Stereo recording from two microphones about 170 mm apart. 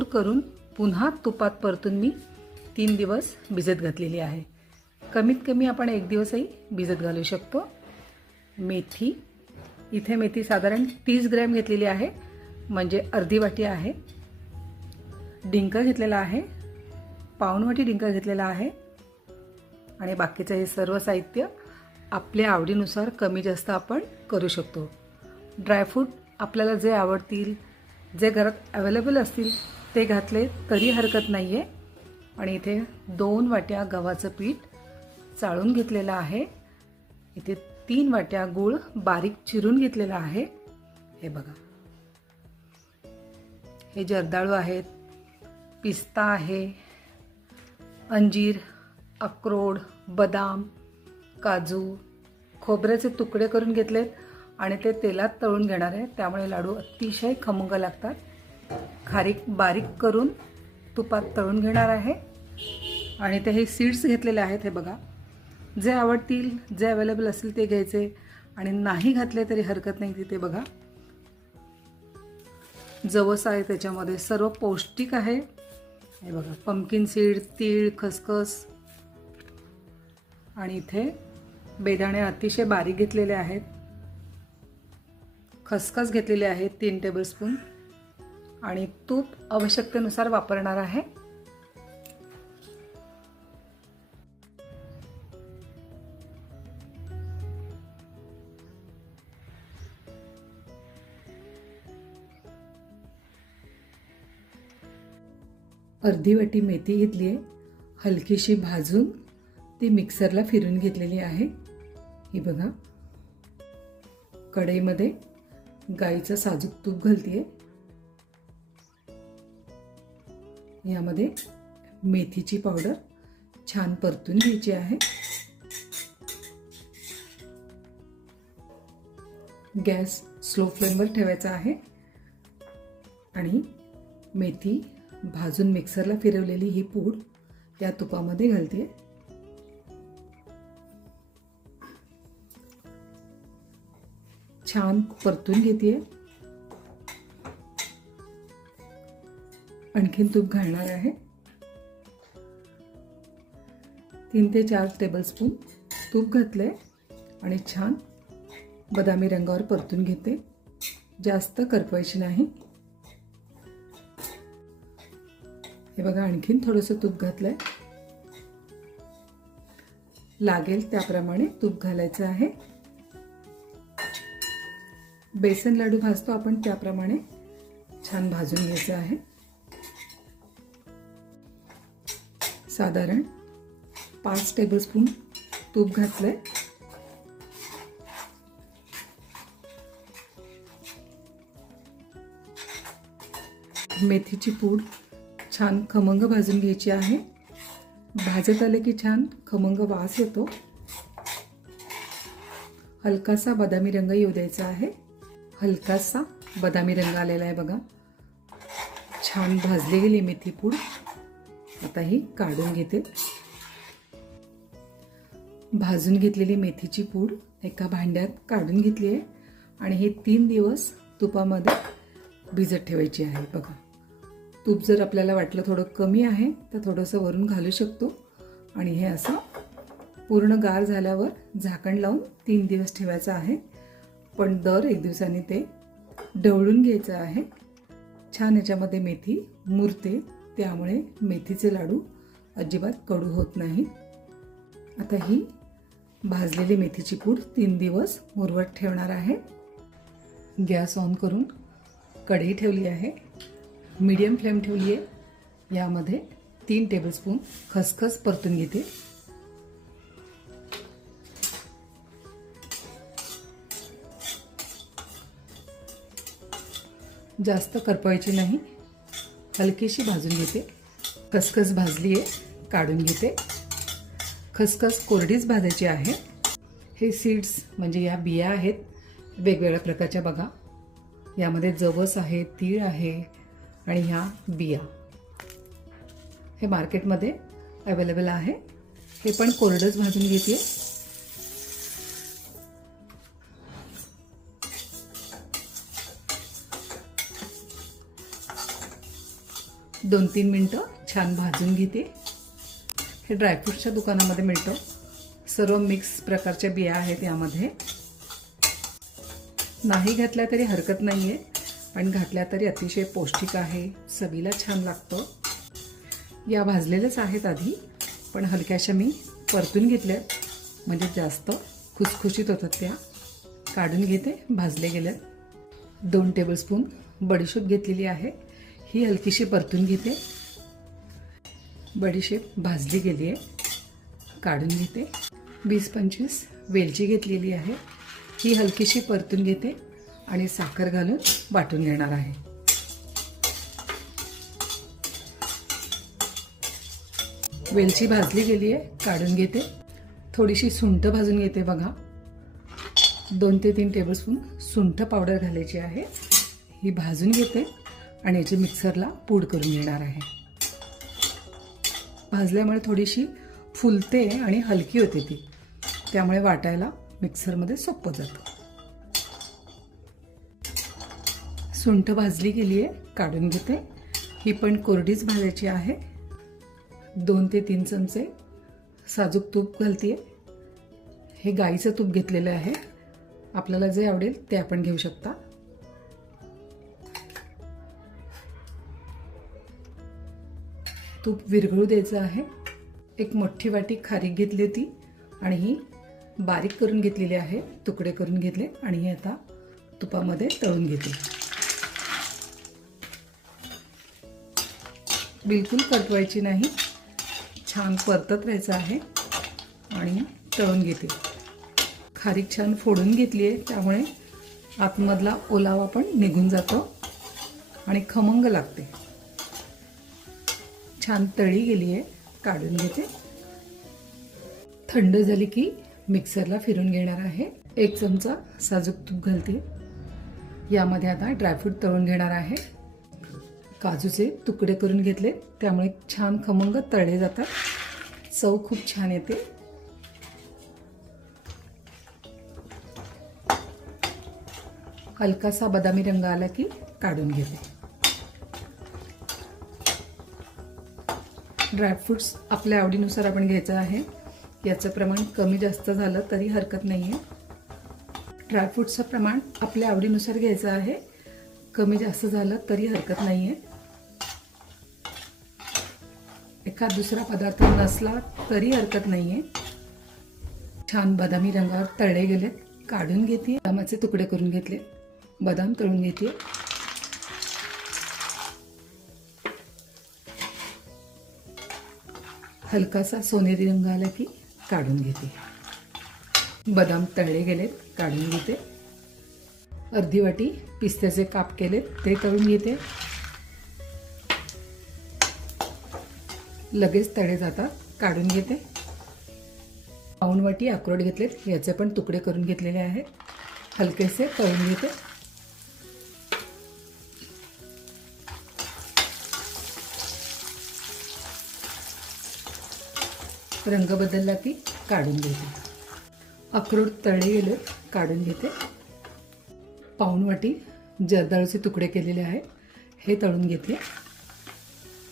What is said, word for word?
करून पुन्हा तुपात परतून मी तीन दिवस भिजत घातलेली आहे. कमीत कमी आपण एक दिवसही भिजत घालू शकतो. मेथी, इथे मेथी साधारण तीस ग्रॅम घेतलेली आहे, म्हणजे अर्धी वाटी आहे. डिंक घेतलेला आहे, पाऊण वाटी डिंक घेतलेला आहे. आणि बाकीचं हे सर्व साहित्य आपल्या आवडीनुसार कमी जास्त आपण करू शकतो. ड्रायफ्रूट आपल्याला जे आवडतील, जे घरात अवेलेबल असतील ते घातले तरी हरकत नाही आहे. आणि इथे दोन वाट्या गव्हाचं पीठ चाळून घेतलेलं आहे. इथे तीन वाट्या गूळ बारीक चिरून घेतलेला आहे. हे बघा, हे जर्दाळू आहेत, पिस्ता आहे, अंजीर, अक्रोड, बदाम, काजू, खोबऱ्याचे तुकडे करून घेतलेत आणि ते तेलात तळून घेणार आहे, त्यामुळे लाडू अतिशय खमंग लागतात. खारीक बारीक करून तुपात तळून घेणार आहे. आणि ते हे सीड्स घेतलेले आहेत. हे बघा, जे आवडतील, जे अवेलेबल असतील ते घ्यायचे आणि नाही घातले तरी हरकत नाही. तिथे बघा जवस आहे, त्याच्यामध्ये सर्व पौष्टिक आहे. हे बघा, पंपकिन सीड, तीळ, खसखस आणि इथे बेदाणे अतिशय बारीक घेतलेले आहेत. खसखस घेतलेले आहेत तीन टेबलस्पून आणि तूप आवश्यकतेनुसार वापरणार आहे. अर्धी वाटी मेथी घेतली आहे, हलकीशी भाजून ती मिक्सरला फिरून घेतलेली आहे. ही बघा, कढईमध्ये गाईचं साजूक तूप घालते. यामध्ये मेथीची पावडर छान परतून घ्यायची आहे. गॅस स्लो फ्लेमवर ठेवायचा आहे आणि मेथी भाजून मिक्सरला फिरवलेली ही पूड त्या तुपामध्ये घालते. छान परतून घेते. आणखीन तूप घालणार आहे. तीन ते चार टेबलस्पून तूप घातले आणि छान बदामी रंगावर परतून घेते. जास्त करपवायची नाही. हे बघा, आणखीन थोडंसं तूप घातलंय. लागेल त्याप्रमाणे तूप घालायचं आहे. बेसन लाडू भाजतो आपण त्याप्रमाणे छान भाजून घ्यायचं आहे. साधारण पाच टेबलस्पून तूप घातलंय. मेथीची पूड छान खमंग भाजून घ्यायची आहे. भाजत आले की छान खमंग वास येतो. हलकासा बदामी रंग येऊ द्यायचा आहे. हलकासा बदामी रंग आलेला आहे बघा. छान भाजली गेली मेथी पूड. आता ही काढून घेते. भाजून घेतलेली मेथीची पूड एका भांड्यात काढून घेतली आहे आणि हे तीन दिवस तुपामध्ये भिजत ठेवायची आहे. बघा, तूप जर आपल्याला वाटलं थोडं कमी आहे तर थोडंसं वरून घालू शकतो आणि हे असं पूर्ण गार झाल्यावर झाकण लावून तीन दिवस ठेवायचं आहे. पण दर एक दिवसाने ते ढवळून घ्यायचं आहे. छान याच्यामध्ये मेथी मुरते, त्यामुळे मेथीचे लाडू अजिबात कडू होत नाही. आता ही भाजलेली मेथीची पूड तीन दिवस मुरवत ठेवणार आहे. गॅस ऑन करून कढई ठेवली आहे. मीडियम फ्लेम ठेवली आहे. यामध्ये तीन टेबलस्पून खसखस परतून घेते. जास्त करपवायची नाही, हलकीशी भाजून घेते. खसखस भाजली आहे, काढून घेते. खसखस कोरडीच भाजायची आहे. हे सीड्स म्हणजे या बिया आहेत वेगवेगळ्या प्रकारच्या बघा. यामध्ये जवस आहे, तीळ आहे आणि ह्या बिया. हे मार्केटमध्ये अवेलेबल आहे. हे पण कोरडंच भाजून घेते. दोन तीन मिनटं छान भाजून घेते. हे ड्रायफ्रूट्सच्या दुकानामध्ये मिळतं. सर्व मिक्स प्रकारच्या बिया आहेत यामध्ये. नाही घातल्या तरी हरकत नाही आहे, पण घातल्या तरी अतिशय पौष्टिक आहे, चवीला छान लागतं. या भाजलेलेच आहेत आधी, पण हलक्याशा मी परतून घेतल्या म्हणजे जास्त खुसखुशीत होतात. त्या काढून घेते, भाजले गेल्यात. दोन टेबलस्पून बडीशेप घेतलेली आहे. ही हलकीशी परतून घेते. बडीशेप भाजली गेली आहे, काढून घेते. वीस पंचवीस वेलची घेतलेली आहे. ही हलकीशी परतून घेते आणि साखर घालून वाटून घेणार आहे. वेलची भाजली गेली आहे, काढून घेते. थोडीशी सुंठ भाजून घेते. बघा, दोन ते तीन टेबलस्पून सुंठ पावडर घालायची आहे. ही भाजून घेते आणि याची मिक्सरला पूड करून घेणार आहे. भाजल्यामुळे थोडीशी फुलते आणि हलकी होते ती, त्यामुळे वाटायला मिक्सरमध्ये सोपं जातं. सुंठ भाजली गेली आहे, काढून घेते. ही पण कोरडीच भाजायची आहे. दोन ते तीन चमचे साजूक तूप घालते. हे गाईचं तूप घेतलेलं आहे. आपल्याला जे आवडेल ते आपण घेऊ शकता. तूप विरघळू द्यायचं आहे. एक मोठी वाटी खारीक घेतली होती आणि ही बारीक करून घेतलेली आहे. तुकडे करून घेतले आणि हे आता तुपामध्ये तळून घेते. बिलकुल करपवायची नाही, छान परतत राहायचं आहे आणि तळून घेते. खारीक छान फोडून घेतली आहे, त्यामुळे आतमधला ओलावा पण निघून जातो आणि खमंग लागते. छान तळी गेली आहे, काढून घेते. थंड झाली की मिक्सरला फिरून घेणार आहे. एक चमचा साजूक तूप घालते. यामध्ये आता ड्रायफ्रूट तळून घेणार आहे. काजूचे तुकडे करून घेतले, त्यामुळे छान खमंग तळले जातात. चव खूप छान येते. हलकासा बदामी रंग आला की काढून घेते. ड्रायफ्रूट्स आपल्या आवडीनुसार आपण घ्यायचं आहे. याचं प्रमाण कमी जास्त झालं तरी हरकत नाही आहे. ड्रायफ्रूट्सचं प्रमाण आपल्या आवडीनुसार घ्यायचं आहे. कमी जास्त झालं तरी हरकत नाही आहे. एखाद दुसरा पदार्थ नसला तरी हरकत नाही आहे. छान बदामी रंगावर तळले गेलेत, काढून घेते. बदामाचे तुकडे करून घेतले. बदाम तळून घेते. हलकासा सोनेरी रंग आला की काढून घेते. बदाम तळले गेलेत, काढून घेते. अर्धी वाटी पिस्त्याचे काप केलेत, ते तळून घेते. लगेच तळे जातात, काढून घेते. पाऊण वाटी अक्रोड घेतलेत, याचे पण तुकडे करून घेतलेले आहेत. हलकेसे तळून घेते. रंग बदलला की काढून घेते. अक्रोड तळले गेले, काढून घेते. पाऊण वाटी जर्दाळूचे तुकडे केलेले आहे, हे तळून घेते.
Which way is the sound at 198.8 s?
65° right (ahead or behind).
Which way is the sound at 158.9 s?
80° right.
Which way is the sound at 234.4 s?
70° right (ahead or behind).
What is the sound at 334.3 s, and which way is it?
Speech, 70° right (ahead or behind).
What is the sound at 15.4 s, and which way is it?
Speech, 10° right (ahead or behind).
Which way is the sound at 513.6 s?
65° right (ahead or behind).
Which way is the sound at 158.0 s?
Centre (ahead or behind).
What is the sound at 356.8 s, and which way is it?
A woman's voice, 60° right (ahead or behind).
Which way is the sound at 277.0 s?
50° right (ahead or behind).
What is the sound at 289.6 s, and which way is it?
Speech, 50° right (ahead or behind).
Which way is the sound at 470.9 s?
60° right (ahead or behind).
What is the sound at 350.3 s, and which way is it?
A woman's voice, 55° right (ahead or behind).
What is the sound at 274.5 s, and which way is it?
Speech, 55° right (ahead or behind).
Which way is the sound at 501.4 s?
55° right (ahead or behind).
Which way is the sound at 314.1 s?
55° right (ahead or behind).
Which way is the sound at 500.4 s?
55° right (ahead or behind).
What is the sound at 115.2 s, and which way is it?
Music, centre (ahead or behind).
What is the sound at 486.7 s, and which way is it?
Speech, 65° right (ahead or behind).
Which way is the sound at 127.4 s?
Centre (ahead or behind).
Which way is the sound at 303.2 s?
60° right (ahead or behind).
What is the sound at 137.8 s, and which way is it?
Speech, 70° right (ahead or behind).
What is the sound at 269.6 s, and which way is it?
Speech, 45° right (ahead or behind).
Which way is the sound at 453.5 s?
65° right (ahead or behind).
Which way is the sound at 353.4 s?
60° right (ahead or behind).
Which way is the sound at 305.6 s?
55° right (ahead or behind).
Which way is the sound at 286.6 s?
45° right (ahead or behind).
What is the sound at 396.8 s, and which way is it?
Speech, 55° right (ahead or behind).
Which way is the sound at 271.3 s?
60° right (ahead or behind).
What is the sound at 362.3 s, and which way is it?
Speech, 70° right (ahead or behind).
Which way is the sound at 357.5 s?
75° right (ahead or behind).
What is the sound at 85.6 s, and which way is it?
Speech, centre (ahead or behind).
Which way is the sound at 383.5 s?
65° right (ahead or behind).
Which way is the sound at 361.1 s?
Centre (ahead or behind).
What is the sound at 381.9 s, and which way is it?
Speech, 65° right (ahead or behind).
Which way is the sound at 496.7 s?
50° right (ahead or behind).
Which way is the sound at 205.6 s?
70° right (ahead or behind).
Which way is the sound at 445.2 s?
55° right (ahead or behind).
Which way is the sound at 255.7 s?
55° right (ahead or behind).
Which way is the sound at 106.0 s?
65° right (ahead or behind).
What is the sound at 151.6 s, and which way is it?
Music, centre (ahead or behind).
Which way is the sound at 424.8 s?
50° right (ahead or behind).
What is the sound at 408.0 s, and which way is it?
Speech, 65° right (ahead or behind).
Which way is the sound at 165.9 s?
80° right.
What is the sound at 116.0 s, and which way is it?
Speech, 65° right (ahead or behind).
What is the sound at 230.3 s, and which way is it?
Speech, 70° right (ahead or behind).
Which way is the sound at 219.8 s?
75° right (ahead or behind).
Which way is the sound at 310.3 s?
55° right (ahead or behind).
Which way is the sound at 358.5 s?
60° right (ahead or behind).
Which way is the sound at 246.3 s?
80° right.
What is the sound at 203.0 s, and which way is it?
Speech, 70° right (ahead or behind).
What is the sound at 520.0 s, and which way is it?
Speech, 50° right (ahead or behind).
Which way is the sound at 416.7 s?
80° right.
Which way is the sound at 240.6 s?
70° right (ahead or behind).